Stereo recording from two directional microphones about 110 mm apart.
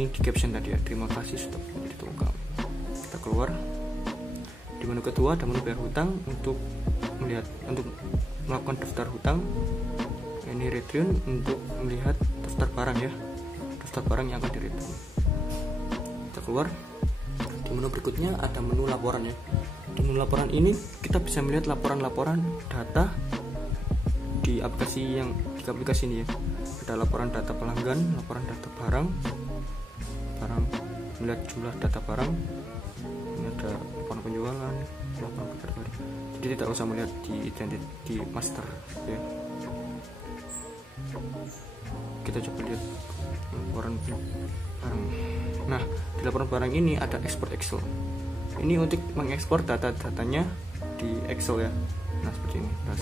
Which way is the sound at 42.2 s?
5° right (ahead or behind).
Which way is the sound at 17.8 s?
30° right (ahead or behind).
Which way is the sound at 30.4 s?
5° right (ahead or behind).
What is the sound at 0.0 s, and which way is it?
Speech, 5° right (ahead or behind).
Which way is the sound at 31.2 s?
5° right (ahead or behind).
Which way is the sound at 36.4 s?
10° right (ahead or behind).